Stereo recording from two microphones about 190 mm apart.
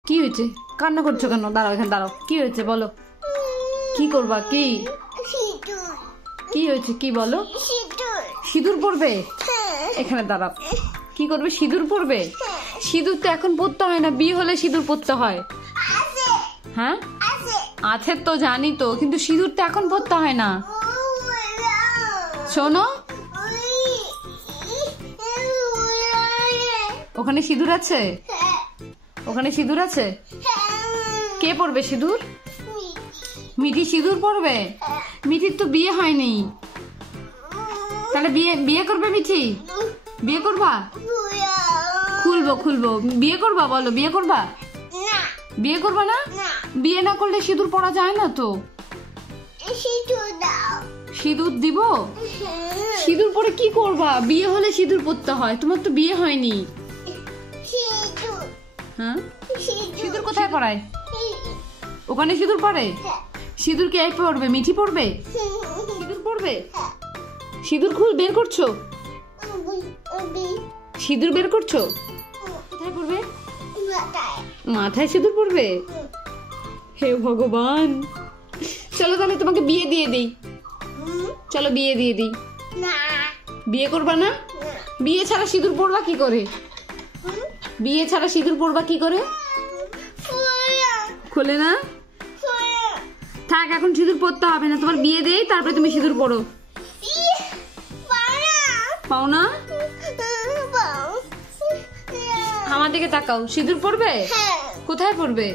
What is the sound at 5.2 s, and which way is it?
Music, 15° left (ahead or behind).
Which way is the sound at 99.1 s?
10° right (ahead or behind).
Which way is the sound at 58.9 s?
5° right (ahead or behind).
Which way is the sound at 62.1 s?
10° right (ahead or behind).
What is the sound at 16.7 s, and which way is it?
A child's voice, 5° right (ahead or behind).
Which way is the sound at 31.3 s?
10° right (ahead or behind).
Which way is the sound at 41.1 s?
10° left (ahead or behind).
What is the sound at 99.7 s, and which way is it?
Music, centre (ahead or behind).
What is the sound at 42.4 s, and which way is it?
A woman's voice, 10° right (ahead or behind).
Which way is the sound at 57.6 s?
10° left (ahead or behind).